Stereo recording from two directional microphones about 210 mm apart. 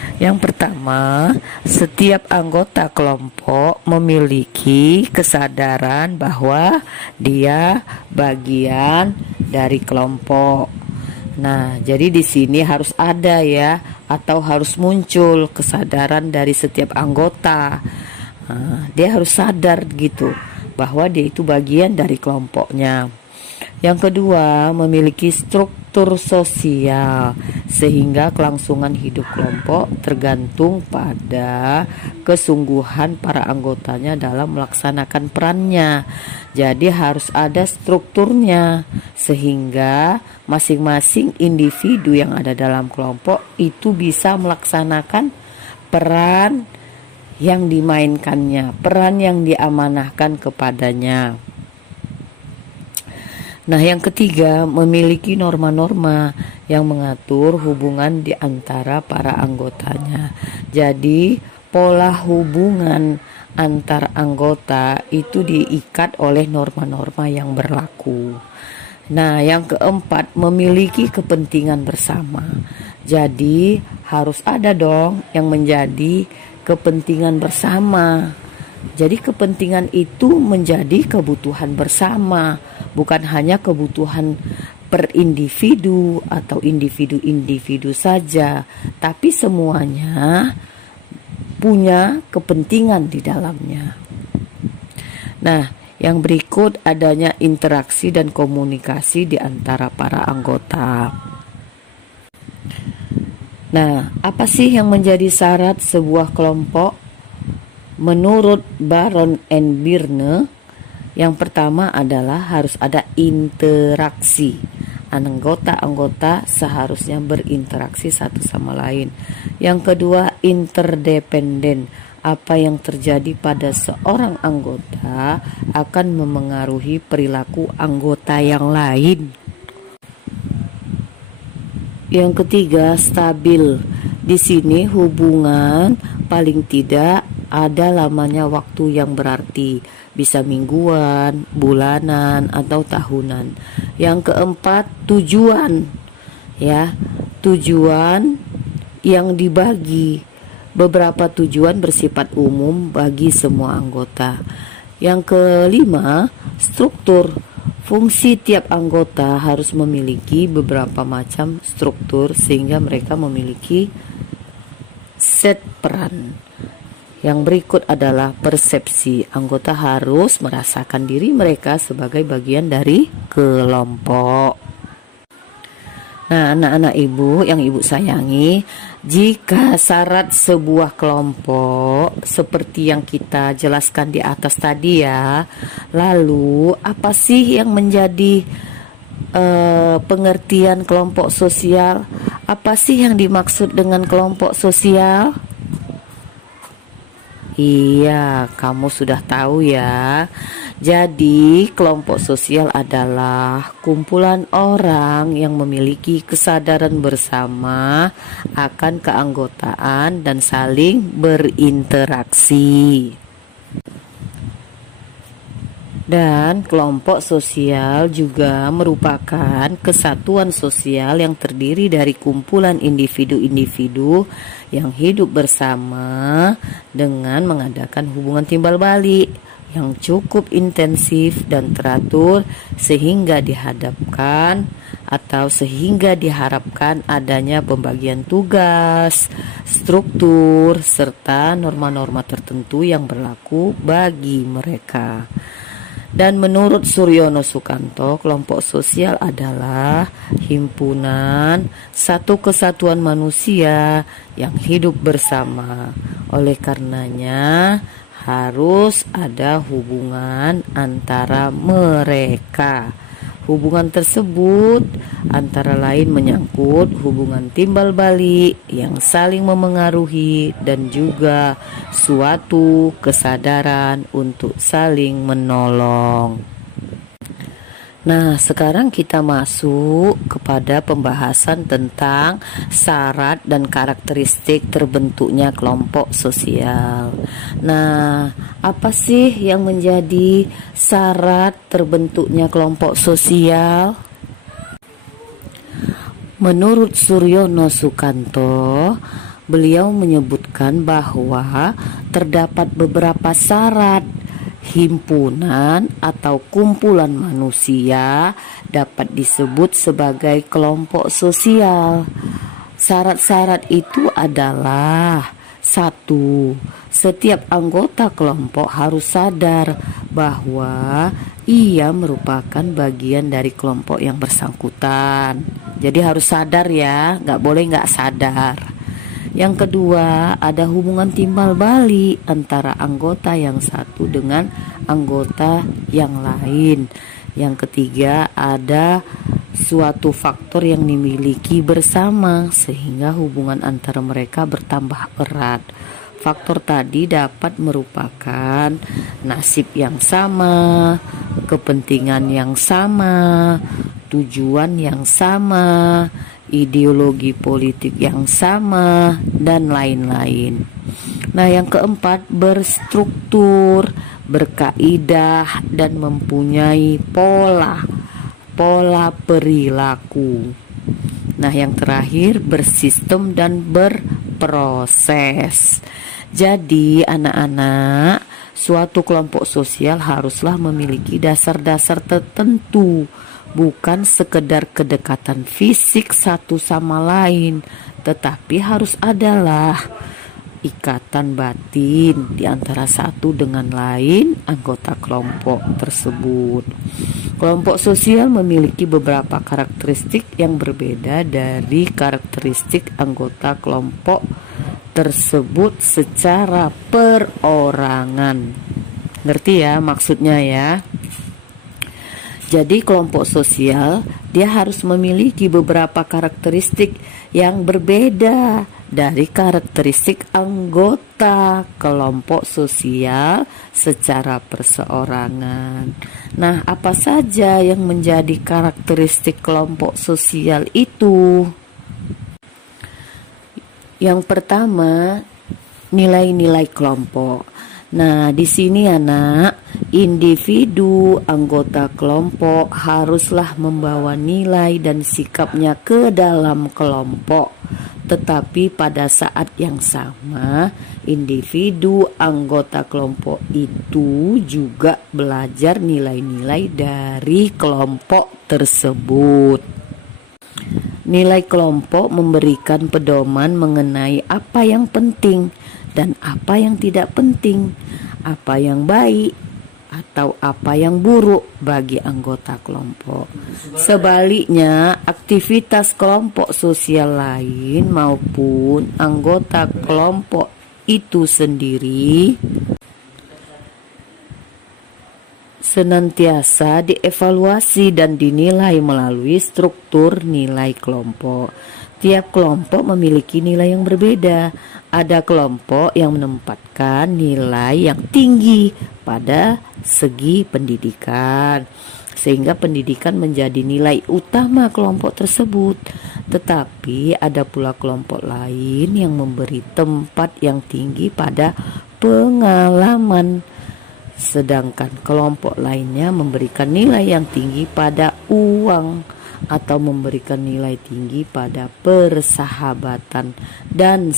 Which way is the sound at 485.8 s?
45° left (ahead or behind).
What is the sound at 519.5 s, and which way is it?
Speech, 45° left (ahead or behind).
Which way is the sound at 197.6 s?
45° left (ahead or behind).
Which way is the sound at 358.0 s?
50° left (ahead or behind).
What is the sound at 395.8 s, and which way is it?
Speech, 45° left (ahead or behind).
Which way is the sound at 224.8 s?
40° left (ahead or behind).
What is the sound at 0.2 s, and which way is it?
Speech, 50° left (ahead or behind).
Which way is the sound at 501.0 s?
50° left (ahead or behind).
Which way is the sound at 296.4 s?
45° left (ahead or behind).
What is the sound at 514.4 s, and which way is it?
Speech, 45° left (ahead or behind).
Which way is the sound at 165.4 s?
45° left (ahead or behind).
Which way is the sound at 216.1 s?
45° left (ahead or behind).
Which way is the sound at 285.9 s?
50° left (ahead or behind).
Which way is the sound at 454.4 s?
40° left (ahead or behind).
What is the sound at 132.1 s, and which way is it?
Speech, 50° left (ahead or behind).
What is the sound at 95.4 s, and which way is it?
Speech, 50° left (ahead or behind).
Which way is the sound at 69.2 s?
45° left (ahead or behind).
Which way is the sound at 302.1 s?
45° left (ahead or behind).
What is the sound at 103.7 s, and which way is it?
Speech, 40° left (ahead or behind).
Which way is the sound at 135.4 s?
50° left (ahead or behind).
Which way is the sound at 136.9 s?
50° left (ahead or behind).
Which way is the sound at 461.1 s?
45° left (ahead or behind).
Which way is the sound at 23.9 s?
40° left (ahead or behind).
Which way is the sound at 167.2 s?
45° left (ahead or behind).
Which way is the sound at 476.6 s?
45° left (ahead or behind).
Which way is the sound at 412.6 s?
45° left (ahead or behind).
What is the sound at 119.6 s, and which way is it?
A woman's voice, 40° left (ahead or behind).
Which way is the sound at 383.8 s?
45° left (ahead or behind).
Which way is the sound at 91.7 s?
40° left (ahead or behind).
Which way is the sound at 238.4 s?
45° left (ahead or behind).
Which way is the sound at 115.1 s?
40° left (ahead or behind).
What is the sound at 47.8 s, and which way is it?
Speech, 35° left (ahead or behind).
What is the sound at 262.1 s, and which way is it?
Speech, 50° left (ahead or behind).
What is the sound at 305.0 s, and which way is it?
A woman's voice, 50° left (ahead or behind).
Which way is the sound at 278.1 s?
45° left (ahead or behind).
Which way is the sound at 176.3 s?
45° left (ahead or behind).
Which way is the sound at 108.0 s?
35° left (ahead or behind).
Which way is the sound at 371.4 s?
45° left (ahead or behind).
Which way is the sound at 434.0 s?
45° left (ahead or behind).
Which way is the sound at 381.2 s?
45° left (ahead or behind).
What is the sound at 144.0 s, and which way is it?
Speech, 45° left (ahead or behind).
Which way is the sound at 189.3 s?
50° left (ahead or behind).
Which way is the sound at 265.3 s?
50° left (ahead or behind).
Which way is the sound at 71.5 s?
40° left (ahead or behind).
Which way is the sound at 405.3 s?
45° left (ahead or behind).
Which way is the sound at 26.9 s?
45° left (ahead or behind).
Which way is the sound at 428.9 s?
45° left (ahead or behind).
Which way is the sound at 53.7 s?
45° left (ahead or behind).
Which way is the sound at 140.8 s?
50° left (ahead or behind).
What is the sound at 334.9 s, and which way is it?
Speech, 45° left (ahead or behind).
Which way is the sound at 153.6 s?
45° left (ahead or behind).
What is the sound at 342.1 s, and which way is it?
Speech, 45° left (ahead or behind).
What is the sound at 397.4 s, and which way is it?
Speech, 40° left (ahead or behind).